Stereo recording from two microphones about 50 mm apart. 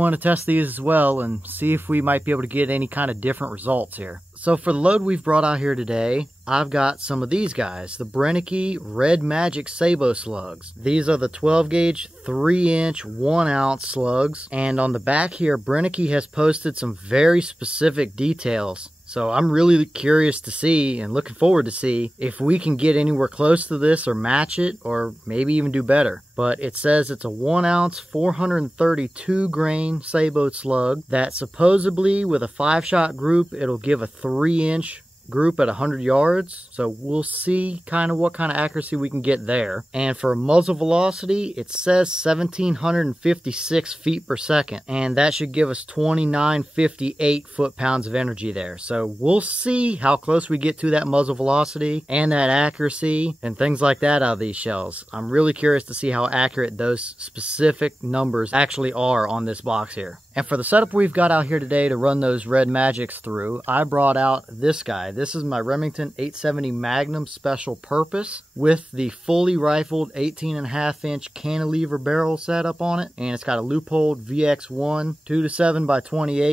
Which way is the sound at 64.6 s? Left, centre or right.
Centre.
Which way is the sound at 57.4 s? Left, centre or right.
Right.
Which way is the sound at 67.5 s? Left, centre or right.
Right.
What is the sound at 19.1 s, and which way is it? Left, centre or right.
Speech, centre.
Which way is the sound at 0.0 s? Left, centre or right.
Right.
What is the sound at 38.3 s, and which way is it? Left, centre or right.
Speech, right.